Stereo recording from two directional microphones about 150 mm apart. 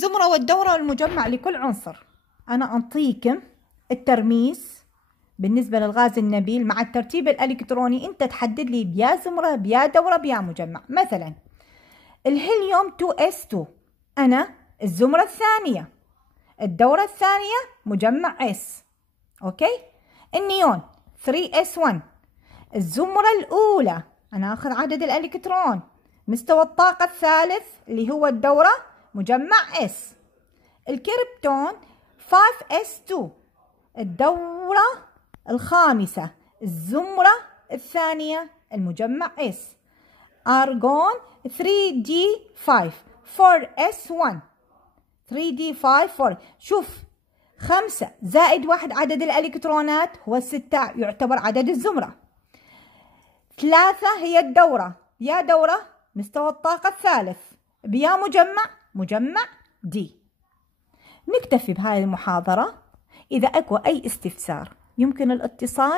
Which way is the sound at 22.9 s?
20° left (ahead or behind).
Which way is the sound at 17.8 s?
15° left (ahead or behind).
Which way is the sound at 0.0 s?
35° left (ahead or behind).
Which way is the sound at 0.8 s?
25° left (ahead or behind).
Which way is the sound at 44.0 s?
30° left (ahead or behind).